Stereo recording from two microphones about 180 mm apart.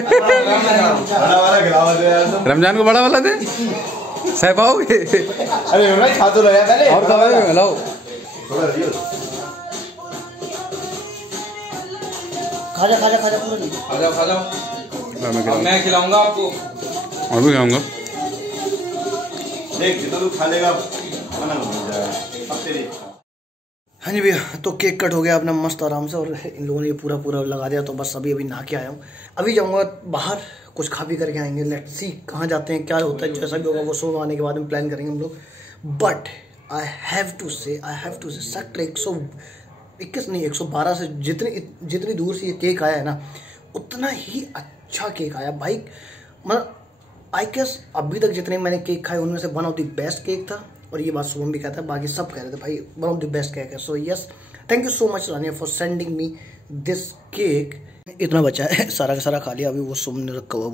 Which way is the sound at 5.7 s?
30° left (ahead or behind).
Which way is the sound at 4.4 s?
15° right (ahead or behind).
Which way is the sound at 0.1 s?
5° right (ahead or behind).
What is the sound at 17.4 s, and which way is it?
Speech, centre (ahead or behind).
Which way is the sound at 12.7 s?
35° right (ahead or behind).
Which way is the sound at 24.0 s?
Centre (ahead or behind).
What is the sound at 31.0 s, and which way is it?
A man's voice, 15° right (ahead or behind).